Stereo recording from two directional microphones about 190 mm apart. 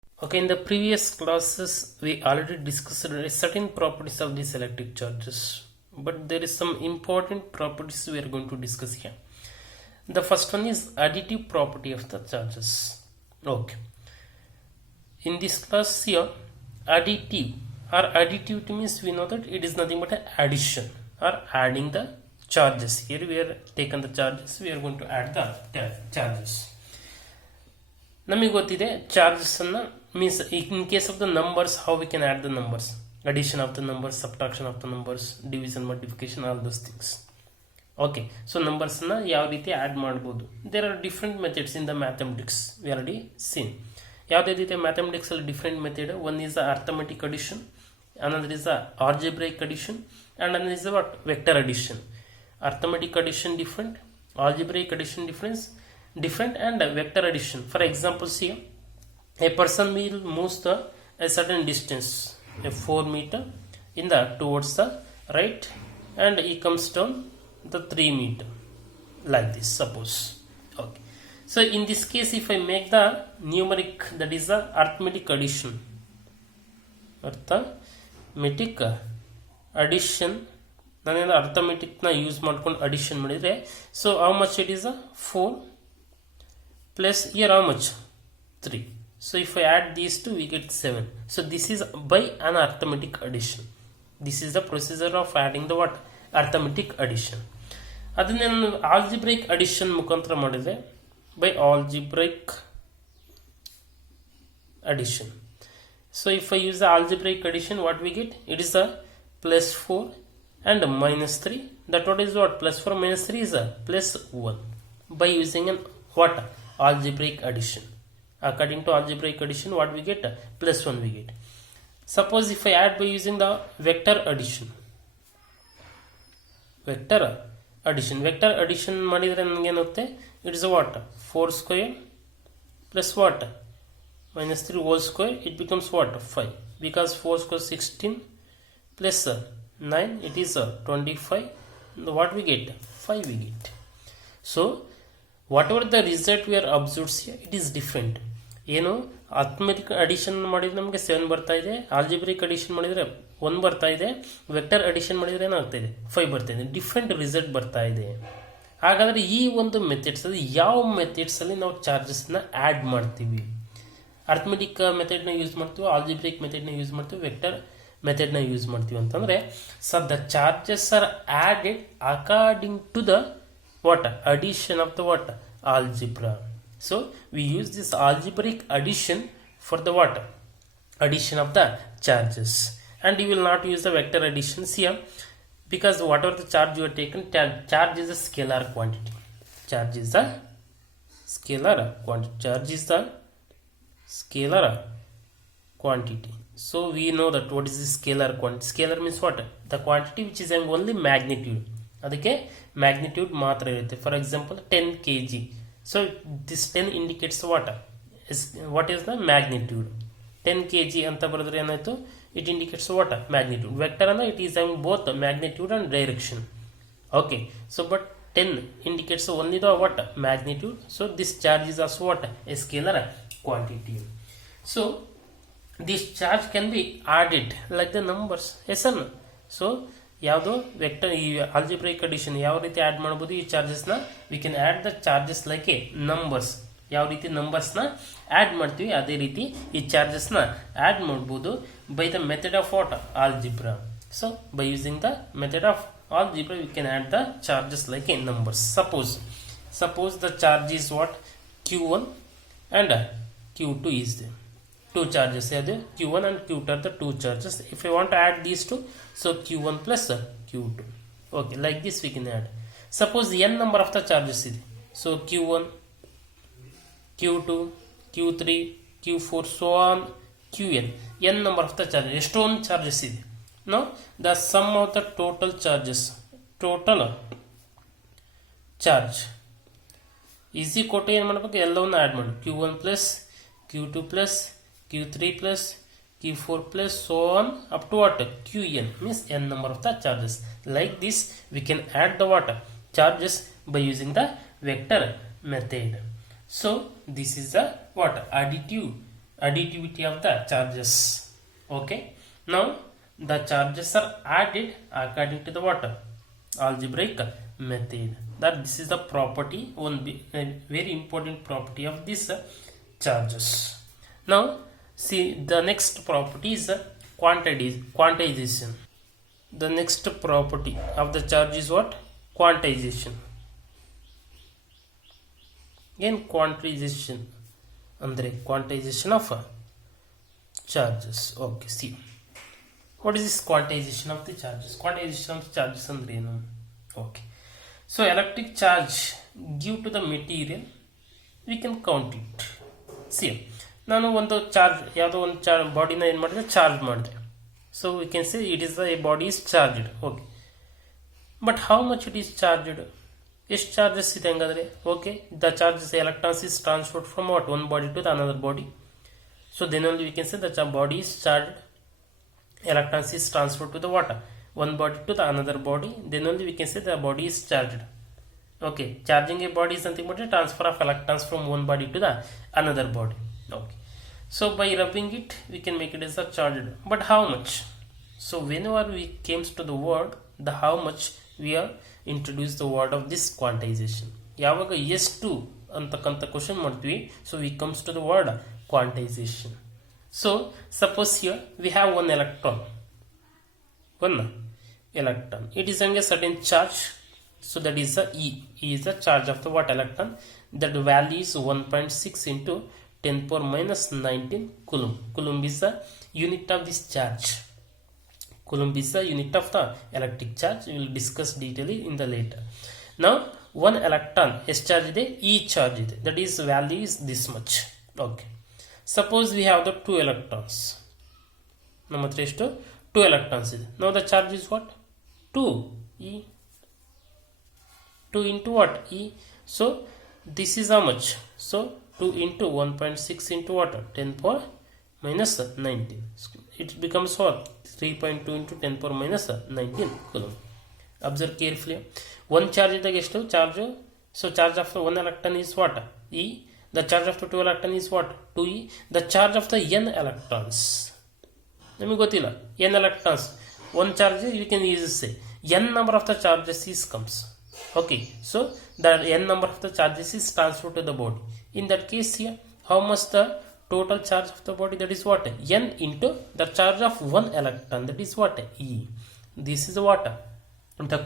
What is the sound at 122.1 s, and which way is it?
Speech, 20° right (ahead or behind).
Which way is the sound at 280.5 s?
20° right (ahead or behind).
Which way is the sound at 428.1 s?
20° right (ahead or behind).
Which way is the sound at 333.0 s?
15° right (ahead or behind).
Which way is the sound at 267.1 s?
25° right (ahead or behind).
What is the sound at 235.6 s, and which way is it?
Speech, 10° right (ahead or behind).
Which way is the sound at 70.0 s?
Centre (ahead or behind).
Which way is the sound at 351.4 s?
10° right (ahead or behind).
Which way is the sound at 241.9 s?
Centre (ahead or behind).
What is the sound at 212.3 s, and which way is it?
Speech, 20° right (ahead or behind).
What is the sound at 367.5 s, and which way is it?
Speech, centre (ahead or behind).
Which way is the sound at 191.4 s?
25° right (ahead or behind).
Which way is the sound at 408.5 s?
20° right (ahead or behind).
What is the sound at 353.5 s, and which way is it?
Speech, 10° right (ahead or behind).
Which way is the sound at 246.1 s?
Centre (ahead or behind).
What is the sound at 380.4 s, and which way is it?
Speech, 10° right (ahead or behind).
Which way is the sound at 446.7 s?
20° right (ahead or behind).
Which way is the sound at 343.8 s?
15° right (ahead or behind).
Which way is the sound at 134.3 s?
20° right (ahead or behind).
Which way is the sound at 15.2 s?
10° right (ahead or behind).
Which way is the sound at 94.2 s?
15° right (ahead or behind).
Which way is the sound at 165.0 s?
20° right (ahead or behind).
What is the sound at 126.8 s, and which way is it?
A man's voice, 20° right (ahead or behind).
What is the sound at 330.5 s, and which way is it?
Speech, 20° right (ahead or behind).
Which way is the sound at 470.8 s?
5° right (ahead or behind).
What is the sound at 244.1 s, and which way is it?
Speech, 15° right (ahead or behind).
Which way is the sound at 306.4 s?
10° right (ahead or behind).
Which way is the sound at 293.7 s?
10° right (ahead or behind).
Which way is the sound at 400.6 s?
20° right (ahead or behind).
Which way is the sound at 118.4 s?
15° right (ahead or behind).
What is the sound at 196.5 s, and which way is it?
Speech, 20° right (ahead or behind).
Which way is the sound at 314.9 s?
10° right (ahead or behind).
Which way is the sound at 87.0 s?
15° right (ahead or behind).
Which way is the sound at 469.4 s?
20° right (ahead or behind).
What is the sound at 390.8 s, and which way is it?
Speech, 10° right (ahead or behind).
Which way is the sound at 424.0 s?
20° right (ahead or behind).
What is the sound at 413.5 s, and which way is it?
Speech, 20° right (ahead or behind).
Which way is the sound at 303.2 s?
Centre (ahead or behind).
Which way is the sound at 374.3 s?
Centre (ahead or behind).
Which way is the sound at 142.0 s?
20° right (ahead or behind).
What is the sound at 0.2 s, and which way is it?
Speech, 10° right (ahead or behind).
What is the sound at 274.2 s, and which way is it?
Speech, 20° right (ahead or behind).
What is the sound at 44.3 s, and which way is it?
Speech, 10° right (ahead or behind).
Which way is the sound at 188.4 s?
15° right (ahead or behind).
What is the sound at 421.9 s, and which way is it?
Speech, 25° right (ahead or behind).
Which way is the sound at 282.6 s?
20° right (ahead or behind).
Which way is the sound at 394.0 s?
25° right (ahead or behind).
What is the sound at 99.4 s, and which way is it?
A man's voice, 20° right (ahead or behind).